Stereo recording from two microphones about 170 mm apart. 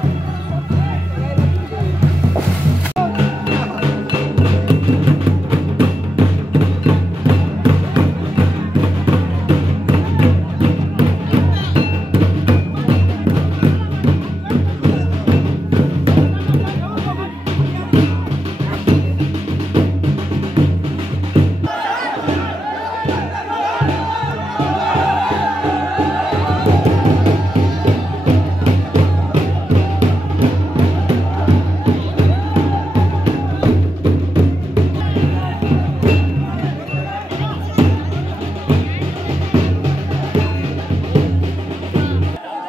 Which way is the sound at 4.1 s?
25° right (ahead or behind).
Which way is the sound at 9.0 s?
25° right (ahead or behind).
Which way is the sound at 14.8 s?
30° right (ahead or behind).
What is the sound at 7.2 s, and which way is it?
Music, 25° right (ahead or behind).